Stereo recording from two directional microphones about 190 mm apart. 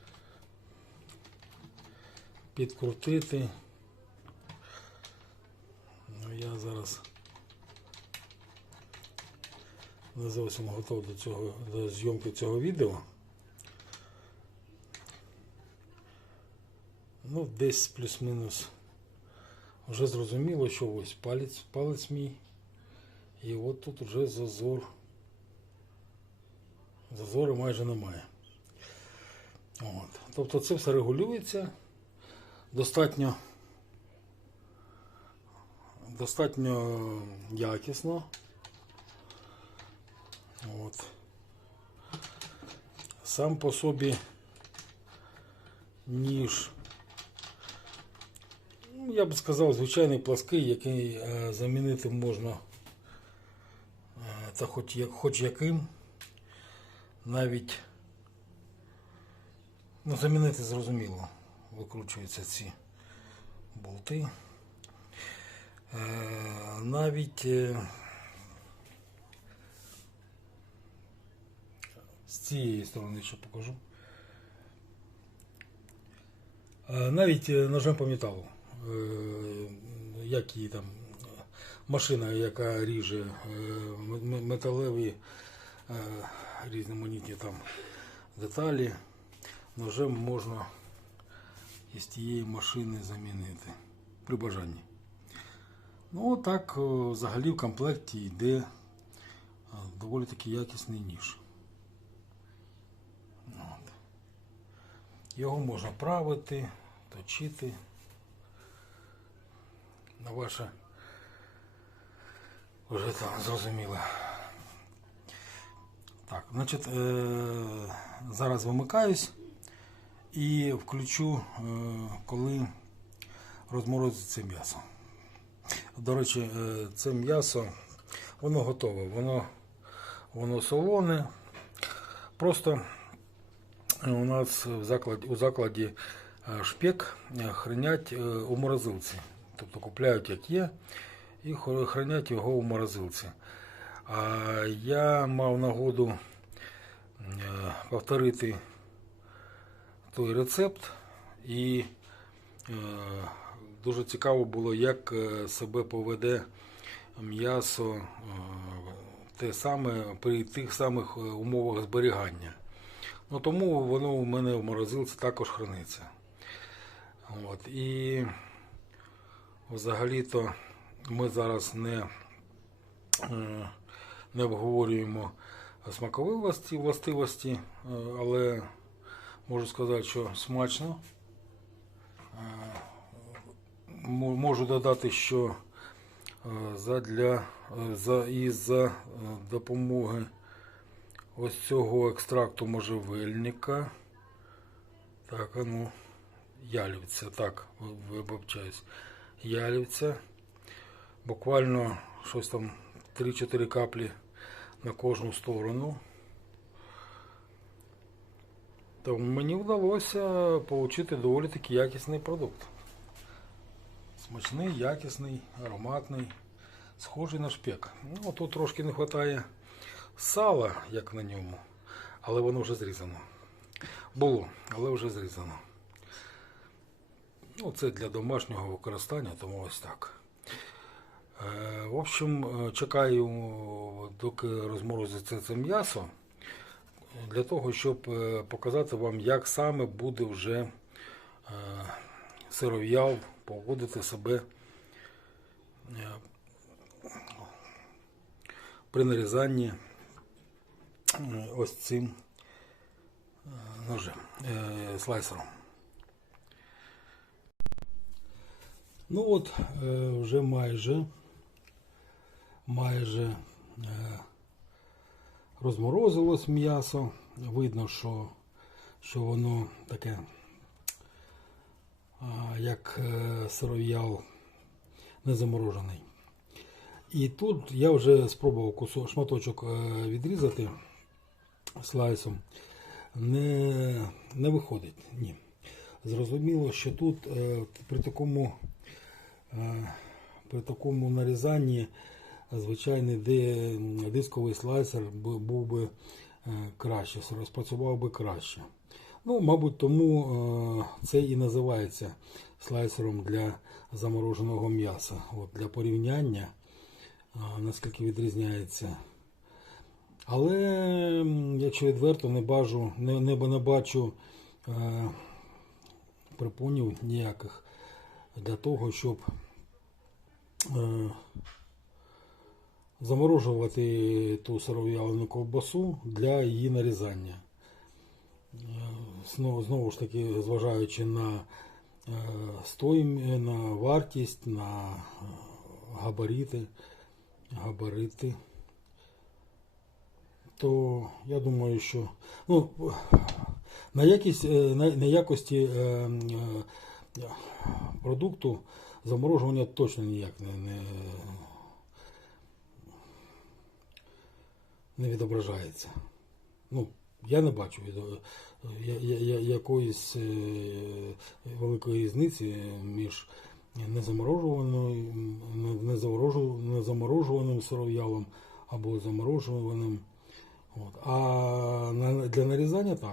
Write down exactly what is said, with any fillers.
підкрутити. Ну, я зараз не зовсім готовий до цього, до зйомки цього відео. Ну, десь плюс-мінус вже зрозуміло, що ось палець, палець мій. І от тут вже зазор. Зазору майже немає. От. Тобто це все регулюється. Достатньо, достатньо якісно. От. Сам по собі ніж, ну, я б сказав, звичайний плаский, який е, замінити можна е, та хоч, хоч яким. Навіть, ну, замінити зрозуміло, викручуються ці болти. Е, навіть е, з цієї сторони ще покажу. Е, навіть ножем по металу, е, як і там машина, яка ріже е, металеві е, різноманітні там деталі, ножем можна із тієї машини замінити при бажанні. Ну так, взагалі в комплекті йде доволі таки якісний ніж. От. Його можна правити, точити на ваше вже там зрозуміло. Так, значить, е зараз вимикаюсь і включу, е коли розморозиться м'ясо. До речі, е це м'ясо, воно готове, воно, воно солоне. Просто у нас в закладі, у закладі шпек хранять у морозилці. Тобто купляють як є і хранять його у морозилці. Я мав нагоду повторити той рецепт, і дуже цікаво було, як себе поведе м'ясо те саме при тих самих умовах зберігання. Ну, тому воно у мене в морозилці також храниться. От. І взагалі-то ми зараз не не обговорюємо смакові властивості, але можу сказати, що смачно. Можу додати, що задля, за, із-за допомоги ось цього екстракту можжевельника Так, а ну, Ялівця, так, вибачаюсь, Ялівця. Буквально щось там три-чотири каплі на кожну сторону. То мені вдалося отримати доволі таки якісний продукт. Смачний, якісний, ароматний, схожий на шпек. Ну, тут трошки не вистачає сала, як на ньому, але воно вже зрізано. Було, але вже зрізано. Ну, це для домашнього використання, тому ось так. Е, в общем, чекаю, доки розморозиться це м'ясо, для того, щоб показати вам, як саме буде вже е, сиров'ял поводити себе е, при нарізанні е, ось цим ножем, е, слайсером. Ну от, е, вже майже, майже е, розморозилось м'ясо. Видно, що, що воно таке, е, як е, сиров'ял не заморожений. І тут я вже спробував кусок, шматочок е, відрізати слайсом. Не, не виходить, ні. Зрозуміло, що тут е, при такому е, при такому нарізанні звичайний дисковий слайсер був би е, краще, розпрацював би краще. Ну, мабуть, тому е, це і називається слайсером для замороженого м'яса. От, для порівняння, е, наскільки відрізняється. Але, якщо відверто, не бачу, не, не, не бачу е, припонів ніяких для того, щоб е, заморожувати ту сиров'ялену ковбасу для її нарізання. Е, знову, знову ж таки, зважаючи на, е, стоїм, на вартість, на габарити, габарити. То я думаю, що ну, на, якість, на, на якості е, е, продукту заморожування точно ніяк не, не, не відображається. Ну, я не бачу я, я, якоїсь е, великої різниці між незаморожуваним, незаморожуваним сиров'ялом або заморожуваним. От. А для нарізання так.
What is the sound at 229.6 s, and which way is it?
Speech, 20° right (ahead or behind).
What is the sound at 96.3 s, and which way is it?
Speech, 15° left (ahead or behind).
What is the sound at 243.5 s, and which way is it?
Speech, 15° right (ahead or behind).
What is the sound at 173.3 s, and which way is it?
Speech, 30° right (ahead or behind).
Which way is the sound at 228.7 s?
20° right (ahead or behind).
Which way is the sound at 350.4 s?
35° left (ahead or behind).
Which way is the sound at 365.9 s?
30° left (ahead or behind).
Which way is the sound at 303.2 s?
30° left (ahead or behind).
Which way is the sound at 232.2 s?
30° right (ahead or behind).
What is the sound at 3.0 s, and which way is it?
Speech, centre (ahead or behind).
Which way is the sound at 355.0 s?
30° left (ahead or behind).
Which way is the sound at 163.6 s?
20° right (ahead or behind).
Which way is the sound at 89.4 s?
15° left (ahead or behind).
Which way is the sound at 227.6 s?
Centre (ahead or behind).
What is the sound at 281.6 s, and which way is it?
Speech, 35° left (ahead or behind).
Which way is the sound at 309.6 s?
30° left (ahead or behind).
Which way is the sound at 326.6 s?
35° left (ahead or behind).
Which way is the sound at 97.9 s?
15° right (ahead or behind).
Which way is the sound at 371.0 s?
35° left (ahead or behind).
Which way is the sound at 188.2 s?
10° left (ahead or behind).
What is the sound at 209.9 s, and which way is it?
Speech, 10° left (ahead or behind).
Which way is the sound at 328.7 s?
35° left (ahead or behind).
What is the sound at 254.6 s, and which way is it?
Speech, 20° right (ahead or behind).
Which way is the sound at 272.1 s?
35° left (ahead or behind).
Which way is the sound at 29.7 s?
10° left (ahead or behind).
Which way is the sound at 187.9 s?
10° right (ahead or behind).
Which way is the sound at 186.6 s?
10° left (ahead or behind).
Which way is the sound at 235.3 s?
15° right (ahead or behind).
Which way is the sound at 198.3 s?
10° left (ahead or behind).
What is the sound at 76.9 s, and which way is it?
Speech, 10° left (ahead or behind).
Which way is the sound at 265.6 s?
30° left (ahead or behind).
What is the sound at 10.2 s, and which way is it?
Speech, 5° left (ahead or behind).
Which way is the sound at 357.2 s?
30° left (ahead or behind).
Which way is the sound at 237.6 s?
5° left (ahead or behind).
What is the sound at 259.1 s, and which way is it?
Speech, 35° left (ahead or behind).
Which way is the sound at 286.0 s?
40° left (ahead or behind).